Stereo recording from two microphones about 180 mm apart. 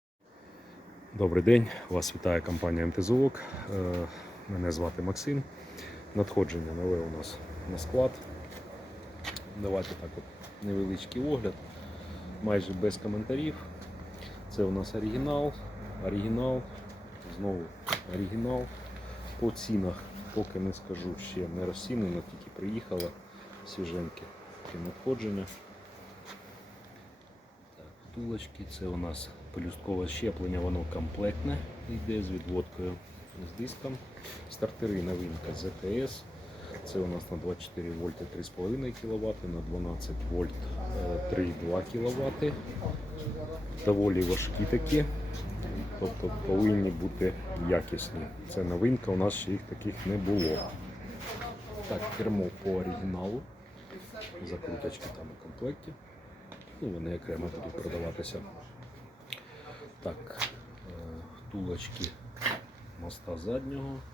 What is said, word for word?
Добрий день, вас вітає компанія ем те Зоок. Мене звати Максим. Надходження нове у нас на склад. Давайте так от невеличкий огляд, майже без коментарів. Це у нас оригінал, оригінал, знову оригінал. По цінах поки не скажу, ще не розцінено, тільки приїхало свіженьке надходження. Так, втулочки, це у нас пелюсткове щеплення, воно комплектне, йде з відводкою з диском. Стартери новинка зет те ес, це у нас на двадцять чотири вольти три з половиною кіловати, на дванадцять вольт три і два кіловати. Доволі важкі такі, тобто повинні бути якісні. Це новинка, у нас ще їх таких не було. Так, кермо по оригіналу, закруточки там у комплекті, ну, вони окремо будуть продаватися. Так, втулочки моста заднього,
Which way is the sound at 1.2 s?
5° left (ahead or behind).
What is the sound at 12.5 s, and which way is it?
Speech, 5° left (ahead or behind).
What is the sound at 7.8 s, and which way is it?
Speech, 5° left (ahead or behind).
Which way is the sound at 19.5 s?
5° left (ahead or behind).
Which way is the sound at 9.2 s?
Centre (ahead or behind).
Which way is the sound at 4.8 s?
Centre (ahead or behind).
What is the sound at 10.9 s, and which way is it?
Speech, centre (ahead or behind).